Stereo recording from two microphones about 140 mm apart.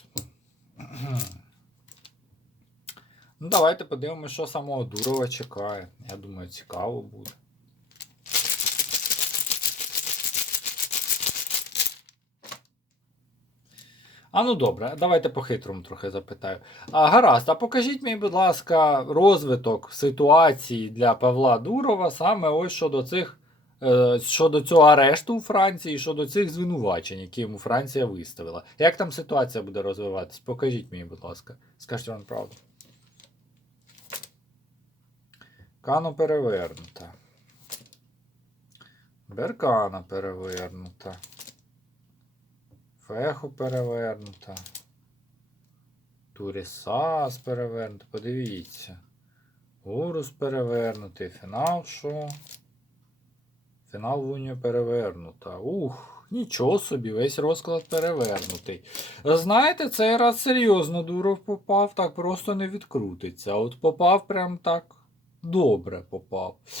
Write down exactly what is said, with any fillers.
Ну, давайте подивимося, що самого Дурова чекає. Я думаю, цікаво буде. А ну добре, давайте по-хитрому трохи запитаю. А, гаразд, а покажіть мені, будь ласка, розвиток ситуації для Павла Дурова саме ось щодо цих, е, щодо цього арешту у Франції, щодо цих звинувачень, які йому Франція виставила. Як там ситуація буде розвиватись? Покажіть мені, будь ласка. Скажіть вам правду. Кано перевернута. Беркана перевернута. Феху перевернута. Турісас перевернута. Подивіться. Урус перевернутий. Фінал що? Фінал в унію перевернута. Ух, нічого собі, весь розклад перевернутий. Знаєте, цей раз серйозно Дуров попав, так просто не відкрутиться. От попав прям так. Добре попав.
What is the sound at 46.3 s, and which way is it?
Speech, 15° left (ahead or behind).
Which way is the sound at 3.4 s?
30° left (ahead or behind).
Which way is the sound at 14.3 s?
40° left (ahead or behind).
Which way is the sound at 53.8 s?
15° left (ahead or behind).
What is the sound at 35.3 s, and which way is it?
Speech, 25° left (ahead or behind).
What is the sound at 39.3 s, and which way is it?
Speech, 20° left (ahead or behind).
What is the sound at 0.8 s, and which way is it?
Roar, 55° left (ahead or behind).